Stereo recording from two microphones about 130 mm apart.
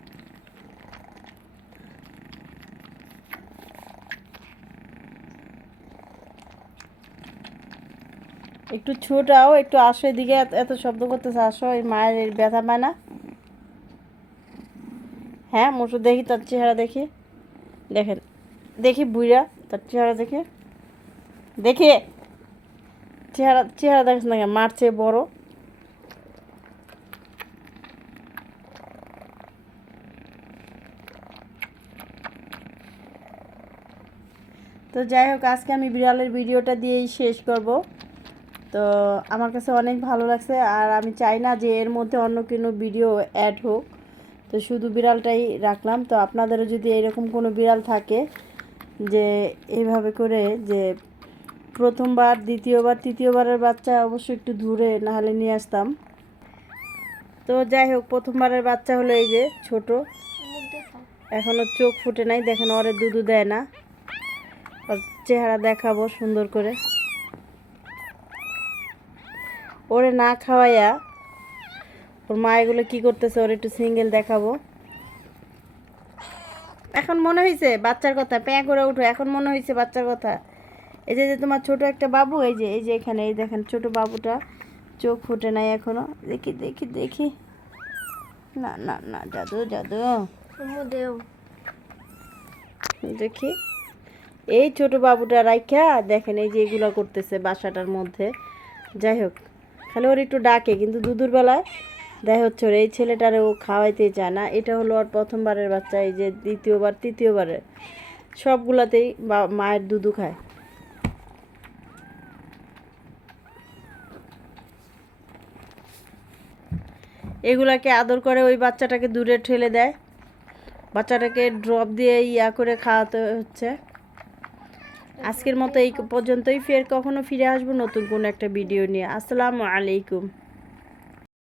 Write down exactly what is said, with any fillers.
একটু ছোটাও, একটু আসো এদিকে, এত শব্দ করতেছে, আসো। এই মায়ের ব্যথা পায় না? হ্যাঁ মোটু, দেখি তার চেহারা, দেখি, দেখেন দেখি বুইরা তার চেহারা দেখে, দেখে চেহারা চেহারা দেখেন না, মার চেয়ে বড়। তো যাই হোক, আজকে আমি বিড়ালের ভিডিওটা দিয়েই শেষ করব। তো আমার কাছে অনেক ভালো লাগছে, আর আমি চাই না যে এর মধ্যে অন্য কোনো ভিডিও অ্যাড হোক, তো শুধু বিড়ালটাই রাখলাম। তো আপনাদেরও যদি এরকম কোনো বিড়াল থাকে যে এইভাবে করে যে প্রথমবার, দ্বিতীয়বার, তৃতীয়বারের বাচ্চা অবশ্যই একটু দূরে না হলে নিয়ে আসতাম। তো যাই হোক, প্রথমবারের বাচ্চা হলো এই যে ছোট, এখনও চোখ ফুটে নাই, দেখেন ওরে দুধু দেয় না, ওর চেহারা দেখাবো সুন্দর করে। ওরে না খাওয়াইয়া ওর মা এগুলো কী করতেছে, ওর একটু সিঙ্গেল দেখাবো। এখন মনে হয়েছে বাচ্চার কথা, প্যাঁ করে উঠো, এখন মনে হয়েছে বাচ্চার কথা। এই যে তোমার ছোট একটা বাবু, এই যে এই যে এখানে, এই দেখেন ছোট বাবুটা চোখ ফুটে নাই এখনো, দেখি দেখি দেখি, না না না, জাদু জাদু দেখি। এই ছোট বাবুটা রাইখা দেখেন এই যে এগুলো করতেছে বাসাটার মধ্যে। যাই হোক, খালি ওর একটু ডাকে, কিন্তু দুধুর বেলায় দেখা হচ্ছে ওর এই ছেলেটারে ও খাওয়াইতে চায় না। এটা হলো ওর প্রথমবারের বাচ্চা, এই যে দ্বিতীয়বার, তৃতীয়বারে সবগুলাতেই মায়ের দুধু খায়। এগুলাকে আদর করে ওই বাচ্চাটাকে দূরে ঠেলে দেয়, বাচ্চাটাকে ড্রপ দিয়ে ইয়া করে খাওয়াতে হচ্ছে। আজকের মতো এই পর্যন্তই, ফের কখনো ফিরে আসবো নতুন কোনো একটা ভিডিও নিয়ে। আসসালামু আলাইকুম।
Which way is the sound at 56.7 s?
35° right (ahead or behind).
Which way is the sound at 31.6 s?
15° right (ahead or behind).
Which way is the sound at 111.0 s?
70° right (ahead or behind).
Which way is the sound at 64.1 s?
Centre (ahead or behind).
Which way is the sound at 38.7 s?
30° right (ahead or behind).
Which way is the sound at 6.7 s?
20° right (ahead or behind).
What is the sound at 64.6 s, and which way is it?
Cat, 15° right (ahead or behind).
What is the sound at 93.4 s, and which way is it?
Speech, 35° left (ahead or behind).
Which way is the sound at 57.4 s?
15° right (ahead or behind).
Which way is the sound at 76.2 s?
20° left (ahead or behind).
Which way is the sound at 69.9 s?
15° right (ahead or behind).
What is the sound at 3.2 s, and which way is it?
Cat, 10° right (ahead or behind).